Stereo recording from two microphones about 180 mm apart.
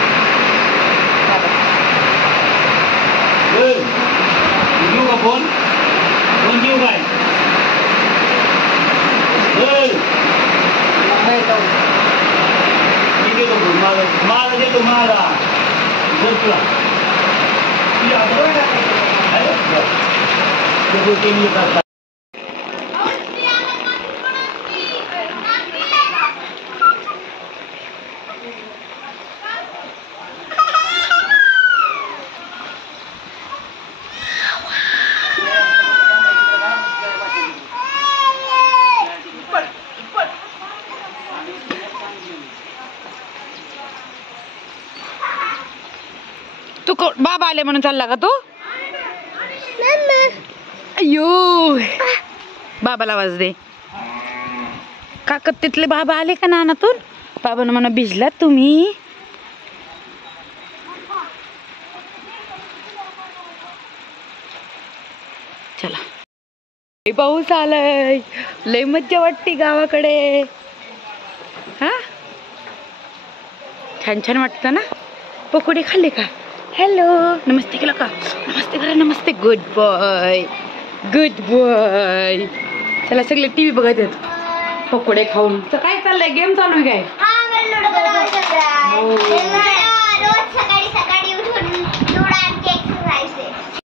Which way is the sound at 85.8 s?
35° left (ahead or behind).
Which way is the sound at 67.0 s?
Centre (ahead or behind).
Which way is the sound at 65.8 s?
5° right (ahead or behind).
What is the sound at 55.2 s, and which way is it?
Speech, 5° right (ahead or behind).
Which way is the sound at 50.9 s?
15° right (ahead or behind).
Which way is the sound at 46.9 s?
5° right (ahead or behind).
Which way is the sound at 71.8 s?
5° left (ahead or behind).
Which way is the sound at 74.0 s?
5° right (ahead or behind).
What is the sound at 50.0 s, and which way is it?
A child's voice, 85° right.